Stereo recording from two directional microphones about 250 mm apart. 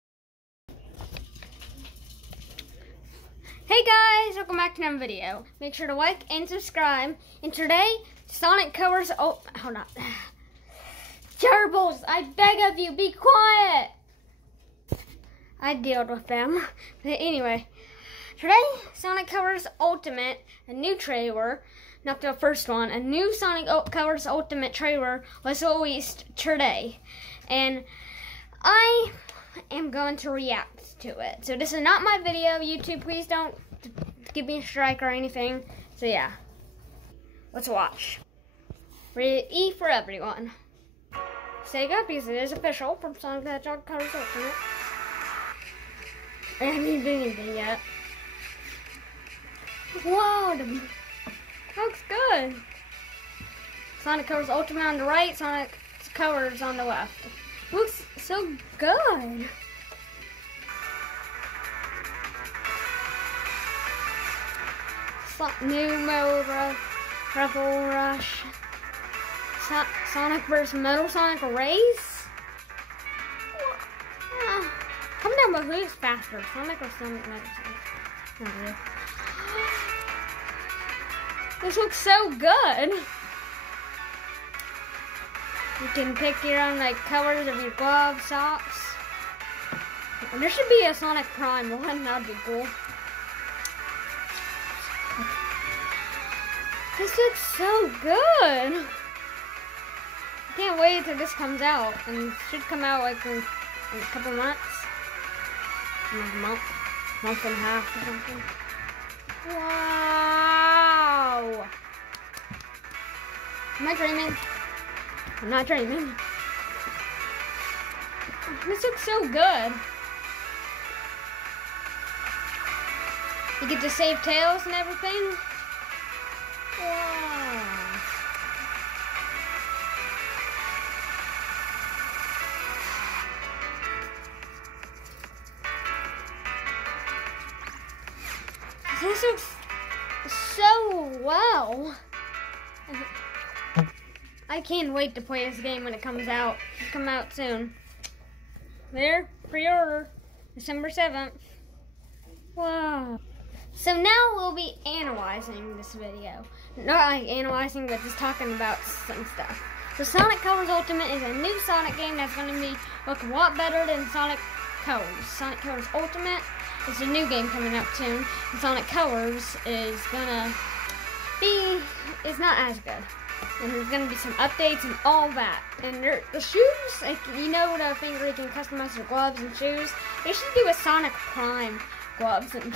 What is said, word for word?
Hey guys, welcome back to another video. Make sure to like and subscribe. And today, Sonic covers, oh, hold on. Gerbils, I beg of you, be quiet. I dealt with them. But anyway, today, Sonic Colors Ultimate, a new trailer, not the first one, a new Sonic Colors Ultimate trailer was released today. And I am going to react to it. So this is not my video. YouTube, please don't give me a strike or anything. So yeah, let's watch. Rated E for everyone. Sega, because it is official from Sonic the Hedgehog Colors Ultimate. I haven't even done anything yet. Wow, looks good. Sonic Colors Ultimate on the right, Sonic Colors on the left. Looks so good. New mode, Rebel Rush, so Sonic versus Metal Sonic Race. Uh, come down, but who's faster, Sonic or Sonic Metal Sonic? Not really. This looks so good. You can pick your own like colors of your glove, socks. There should be a Sonic Prime one. That'd be cool. This looks so good. I can't wait until this comes out, and it should come out like in, in a couple months, like a month, month and a half or something. Wow! Am I dreaming? I'm not dreaming. This looks so good. You get to save Tails and everything. Wow. This looks so well. I can't wait to play this game when it comes out. It'll come out soon. There, pre-order, December seventh. Wow. So now we'll be analyzing this video. Not like analyzing, but just talking about some stuff. So Sonic Colors Ultimate is a new Sonic game that's going to be look a lot better than Sonic Colors. Sonic Colors Ultimate is a new game coming out soon. And Sonic Colors is going to be, is not as good. And there's going to be some updates and all that. And the shoes, like, you know the thing where you can customize your gloves and shoes? They should do a Sonic Prime gloves and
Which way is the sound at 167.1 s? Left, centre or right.
Centre.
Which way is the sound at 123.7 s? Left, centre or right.
Centre.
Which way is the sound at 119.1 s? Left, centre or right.
Centre.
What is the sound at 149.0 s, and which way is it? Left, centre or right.
A woman's voice, centre.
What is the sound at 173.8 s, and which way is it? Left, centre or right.
A woman's voice, centre.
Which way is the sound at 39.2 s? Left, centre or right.
Centre.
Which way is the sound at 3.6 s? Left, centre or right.
Centre.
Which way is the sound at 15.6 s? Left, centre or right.
Centre.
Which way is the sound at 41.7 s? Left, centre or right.
Centre.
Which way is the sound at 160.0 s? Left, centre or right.
Centre.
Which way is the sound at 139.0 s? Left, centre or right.
Centre.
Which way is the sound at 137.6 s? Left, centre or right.
Right.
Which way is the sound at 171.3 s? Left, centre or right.
Centre.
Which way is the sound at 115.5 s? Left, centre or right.
Centre.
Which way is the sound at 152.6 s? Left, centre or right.
Centre.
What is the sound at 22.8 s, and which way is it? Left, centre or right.
A woman's voice, centre.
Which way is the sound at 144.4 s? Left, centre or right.
Centre.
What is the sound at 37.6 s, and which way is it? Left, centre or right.
A woman's voice, centre.